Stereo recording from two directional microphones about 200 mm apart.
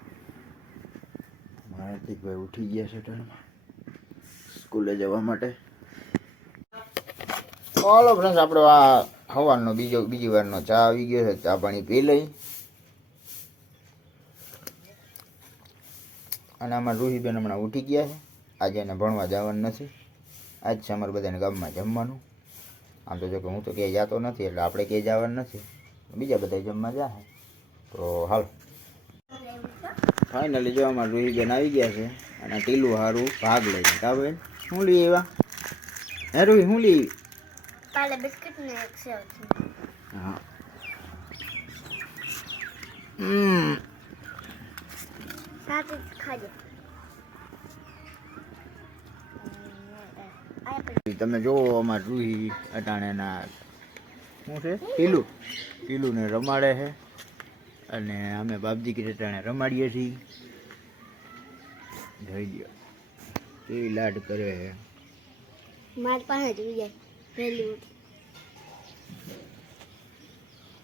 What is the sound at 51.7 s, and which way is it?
Speech, 20° right (ahead or behind).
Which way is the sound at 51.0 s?
Centre (ahead or behind).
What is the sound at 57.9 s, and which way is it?
Speech, 5° right (ahead or behind).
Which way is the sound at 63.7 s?
40° right (ahead or behind).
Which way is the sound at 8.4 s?
Centre (ahead or behind).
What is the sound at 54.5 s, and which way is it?
Speech, 10° right (ahead or behind).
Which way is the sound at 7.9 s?
15° left (ahead or behind).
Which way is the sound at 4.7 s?
20° left (ahead or behind).